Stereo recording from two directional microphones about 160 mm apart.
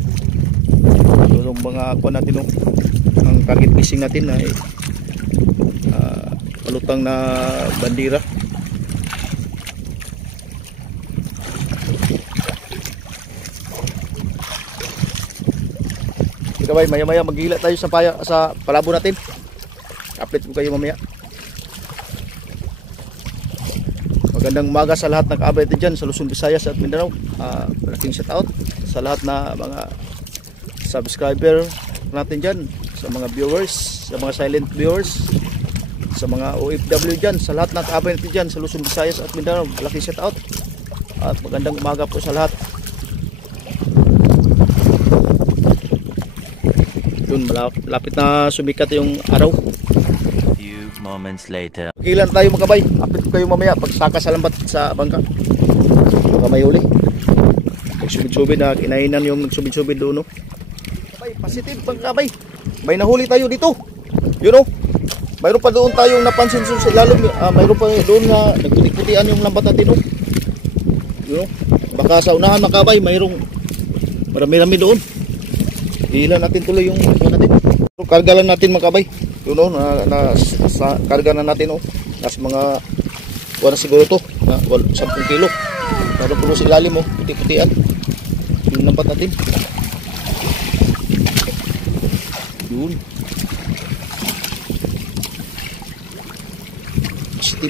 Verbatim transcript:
So yung mga ako natin no, ang target fishing natin ay uh, palutang na bandira. Kabay, maya maya maghila tayo sa paya, sa palabo natin. Update ko kayo mamaya. Magandang umaga sa lahat ng kaabay dyan sa Luzon, Visayas at Mindanao. Uh, malaking shout out sa lahat na mga subscriber natin dyan, sa mga viewers, sa mga silent viewers, sa mga O F W dyan, sa lahat ng kaabay natin dyan sa Luzon, Visayas at Mindanao. Malaking shout out at magandang umaga po sa lahat. Yun, malapit na sumikat yung araw. Few moments later. Kilan tayo mga kabay. Update ko kayo mamaya pagsaka sa lambat sa bangka. Baka may huli. Nagsubid-subid na kinainan yung nagsubid-subid doon. No? Kabay, positive mga kabay. May nahuli tayo dito. Yun o. Mayroon pa doon tayong napansin sa ilalong. Uh, mayroon pa doon na nagputi-putian yung lambat natin. No? Yun o. Baka sa unahan mga kabay mayroong marami-rami doon. Ilan natin tuloy yung ano natin. So, karga lang natin mga kabay. Yun o, na, na, sa, karga na natin o. Nas mga wala siguro to. Na, wala, sampung kilo. Pero pulo sa ilalim o. Puti-putian. Yung lambat natin. Yun.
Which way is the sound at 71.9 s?
30° right (ahead or behind).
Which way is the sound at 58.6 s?
15° left (ahead or behind).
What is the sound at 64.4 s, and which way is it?
Speech, centre (ahead or behind).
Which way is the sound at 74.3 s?
55° right (ahead or behind).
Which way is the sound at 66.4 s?
Centre (ahead or behind).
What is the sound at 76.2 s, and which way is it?
Speech, 25° right (ahead or behind).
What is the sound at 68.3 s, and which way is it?
Speech, 25° right (ahead or behind).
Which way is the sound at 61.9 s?
10° right (ahead or behind).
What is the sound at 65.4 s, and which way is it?
Speech, 15° right (ahead or behind).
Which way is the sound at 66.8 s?
15° right (ahead or behind).